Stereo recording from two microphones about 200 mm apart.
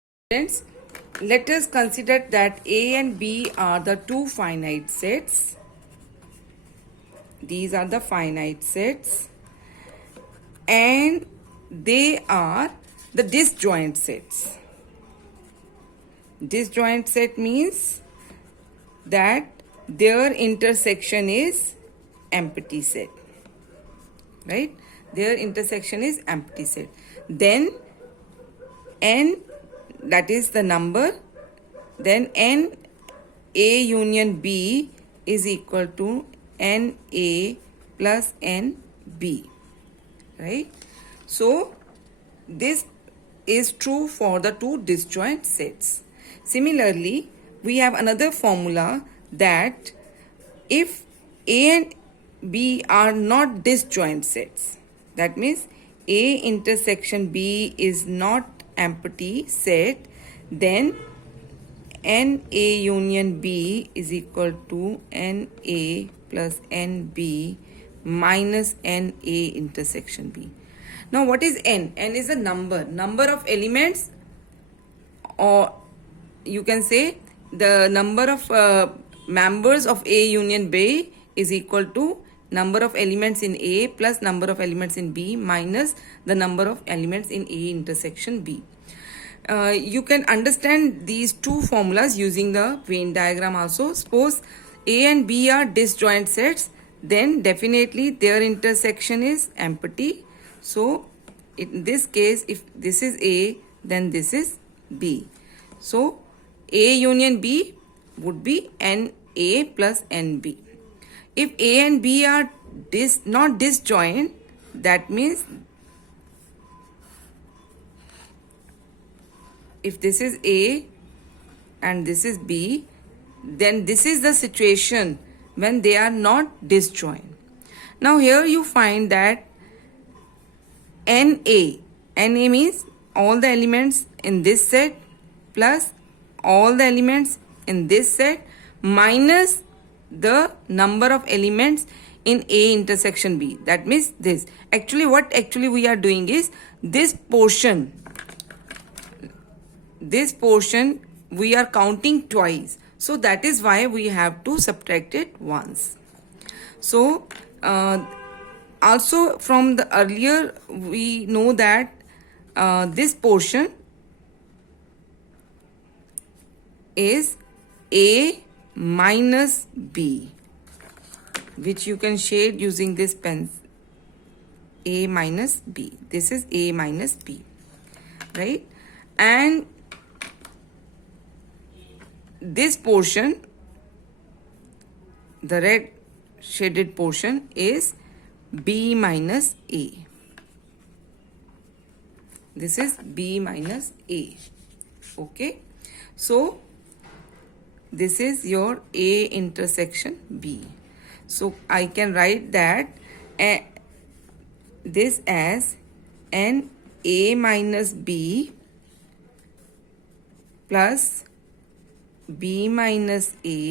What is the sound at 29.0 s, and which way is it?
A woman's voice, 45° right (ahead or behind).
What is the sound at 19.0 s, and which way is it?
A woman's voice, 50° right (ahead or behind).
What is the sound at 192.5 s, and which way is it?
A woman's voice, 50° right (ahead or behind).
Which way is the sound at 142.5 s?
55° right (ahead or behind).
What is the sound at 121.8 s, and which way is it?
A woman's voice, 50° right (ahead or behind).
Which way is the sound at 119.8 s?
50° right (ahead or behind).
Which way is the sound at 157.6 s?
55° right (ahead or behind).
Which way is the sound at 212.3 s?
50° right (ahead or behind).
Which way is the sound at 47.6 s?
45° right (ahead or behind).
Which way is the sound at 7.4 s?
50° right (ahead or behind).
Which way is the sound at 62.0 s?
45° right (ahead or behind).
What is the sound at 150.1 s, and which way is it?
A woman's voice, 55° right (ahead or behind).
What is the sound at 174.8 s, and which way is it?
A woman's voice, 55° right (ahead or behind).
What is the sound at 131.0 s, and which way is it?
A woman's voice, 55° right (ahead or behind).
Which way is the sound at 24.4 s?
50° right (ahead or behind).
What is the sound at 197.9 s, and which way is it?
A woman's voice, 55° right (ahead or behind).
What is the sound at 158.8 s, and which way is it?
Speech, 55° right (ahead or behind).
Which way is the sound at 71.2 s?
50° right (ahead or behind).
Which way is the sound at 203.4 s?
50° right (ahead or behind).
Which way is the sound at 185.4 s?
55° right (ahead or behind).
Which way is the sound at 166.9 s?
55° right (ahead or behind).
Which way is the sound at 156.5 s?
55° right (ahead or behind).